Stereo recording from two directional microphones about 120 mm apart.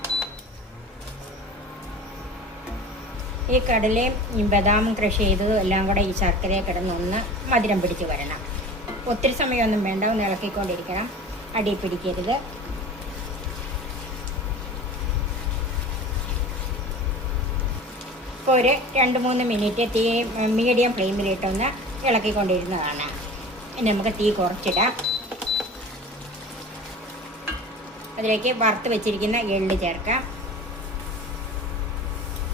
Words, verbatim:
ഈ കടലയും ഈ ബദാമും ക്രഷ് ചെയ്തതും എല്ലാം കൂടെ ഈ ശർക്കരയെ കിടന്നൊന്ന് മധുരം പിടിച്ച് വരണം. ഒത്തിരി സമയമൊന്നും വേണ്ട, ഒന്ന് ഇളക്കിക്കൊണ്ടിരിക്കണം, അടി പിടിക്കരുത്. ഇപ്പോൾ ഒരു രണ്ട് മൂന്ന് മിനിറ്റ് തീ മീഡിയം ഫ്ലെയിമിലിട്ടൊന്ന് ഇളക്കിക്കൊണ്ടിരുന്നതാണ്. ഇനി നമുക്ക് തീ കുറച്ചിടാം. അതിലേക്ക് വറുത്ത് വെച്ചിരിക്കുന്ന എള്ള് ചേർക്കാം.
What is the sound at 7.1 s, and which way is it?
A woman's voice, 90° right.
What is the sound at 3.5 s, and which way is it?
A woman's voice, 90° right.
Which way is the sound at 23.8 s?
65° right (ahead or behind).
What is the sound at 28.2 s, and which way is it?
Speech, 85° right.